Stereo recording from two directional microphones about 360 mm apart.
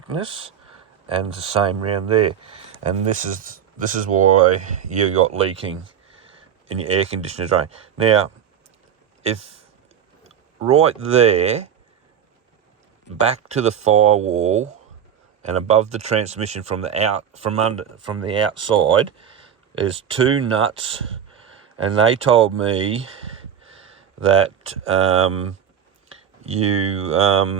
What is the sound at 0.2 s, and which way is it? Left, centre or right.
Speech, centre.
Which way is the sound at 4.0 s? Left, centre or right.
Right.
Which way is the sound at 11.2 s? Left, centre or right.
Centre.